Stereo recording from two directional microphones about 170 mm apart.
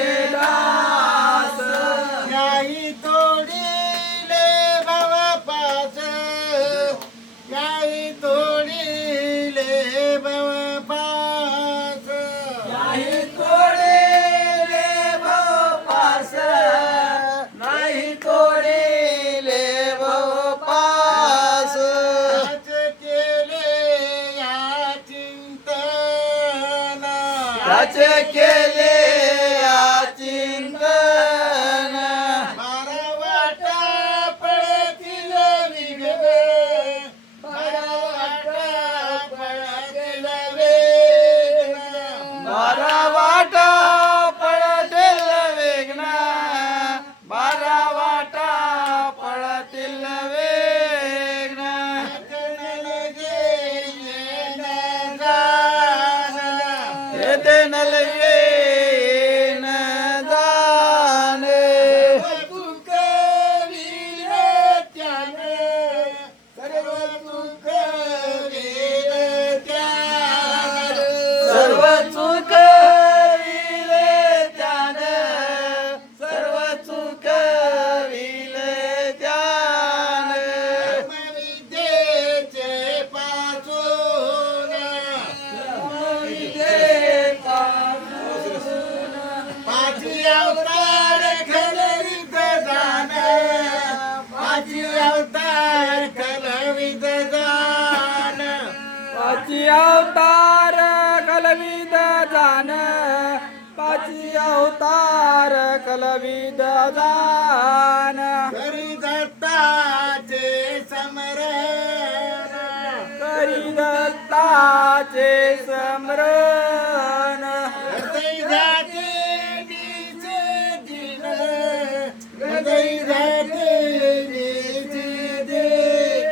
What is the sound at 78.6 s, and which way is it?
Chant, 5° left (ahead or behind).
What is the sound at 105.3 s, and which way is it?
Mantra, 30° left (ahead or behind).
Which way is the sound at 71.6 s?
15° left (ahead or behind).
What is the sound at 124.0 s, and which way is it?
Music, 15° right (ahead or behind).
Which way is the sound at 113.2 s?
Centre (ahead or behind).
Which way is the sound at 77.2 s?
5° left (ahead or behind).